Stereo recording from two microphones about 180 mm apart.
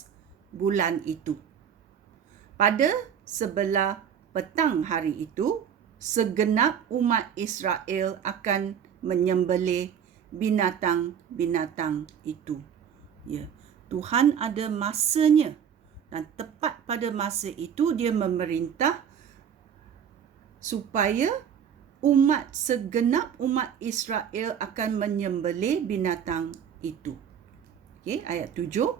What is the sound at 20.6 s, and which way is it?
A woman's voice, 45° right (ahead or behind).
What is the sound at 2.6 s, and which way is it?
A woman's voice, 45° right (ahead or behind).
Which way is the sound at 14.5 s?
35° right (ahead or behind).